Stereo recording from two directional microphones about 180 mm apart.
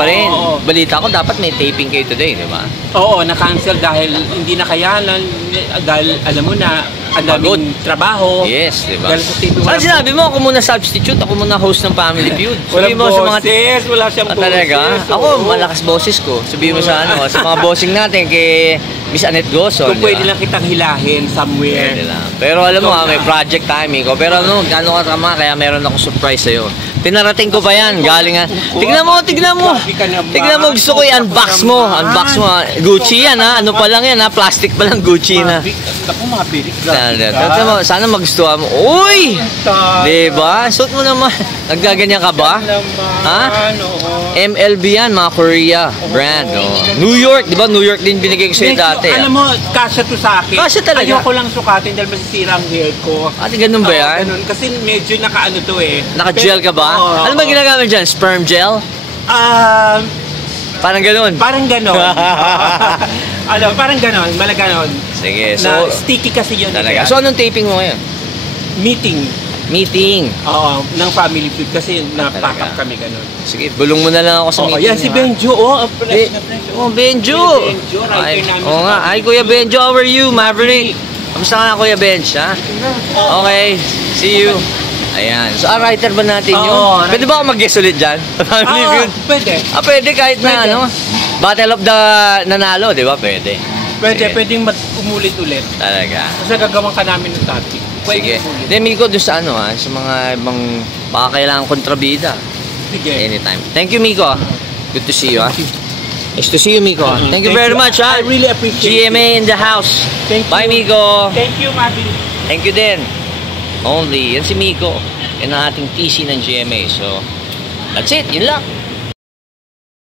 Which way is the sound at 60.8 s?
5° right (ahead or behind).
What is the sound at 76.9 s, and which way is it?
Speech, 5° right (ahead or behind).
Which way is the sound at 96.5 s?
5° right (ahead or behind).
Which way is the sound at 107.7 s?
5° right (ahead or behind).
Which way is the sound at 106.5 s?
40° right (ahead or behind).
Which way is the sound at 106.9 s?
20° right (ahead or behind).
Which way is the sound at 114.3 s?
10° right (ahead or behind).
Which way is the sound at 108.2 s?
25° right (ahead or behind).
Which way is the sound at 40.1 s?
5° right (ahead or behind).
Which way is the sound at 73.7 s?
5° right (ahead or behind).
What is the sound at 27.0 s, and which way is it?
A man's voice, 5° right (ahead or behind).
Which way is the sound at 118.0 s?
Centre (ahead or behind).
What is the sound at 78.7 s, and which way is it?
Speech, centre (ahead or behind).